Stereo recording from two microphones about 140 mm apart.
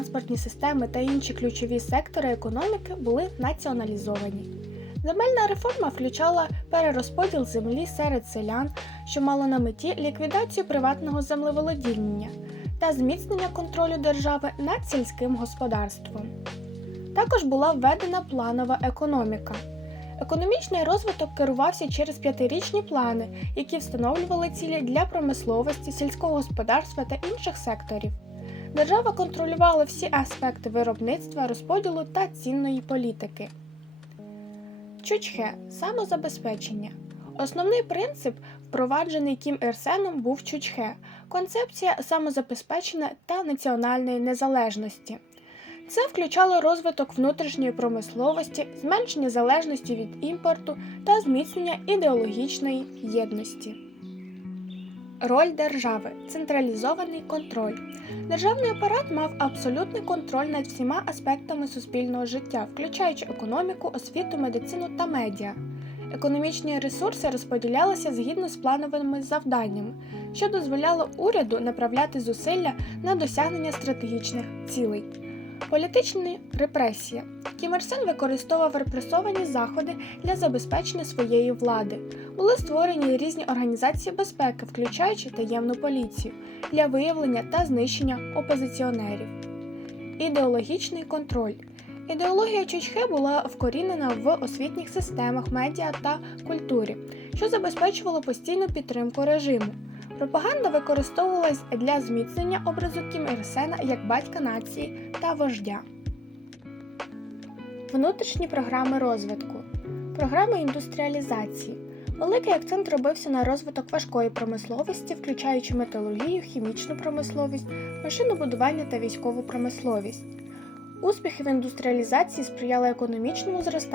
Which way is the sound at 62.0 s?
45° left (ahead or behind).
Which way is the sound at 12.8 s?
50° left (ahead or behind).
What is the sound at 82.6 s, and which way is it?
Speech, 50° left (ahead or behind).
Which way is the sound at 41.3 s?
50° left (ahead or behind).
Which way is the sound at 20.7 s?
45° left (ahead or behind).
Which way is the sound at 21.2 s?
50° left (ahead or behind).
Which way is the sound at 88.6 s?
50° left (ahead or behind).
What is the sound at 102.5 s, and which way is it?
Speech, 55° left (ahead or behind).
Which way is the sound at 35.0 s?
50° left (ahead or behind).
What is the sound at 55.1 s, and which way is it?
Speech, 55° left (ahead or behind).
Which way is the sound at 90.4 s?
50° left (ahead or behind).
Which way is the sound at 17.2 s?
45° left (ahead or behind).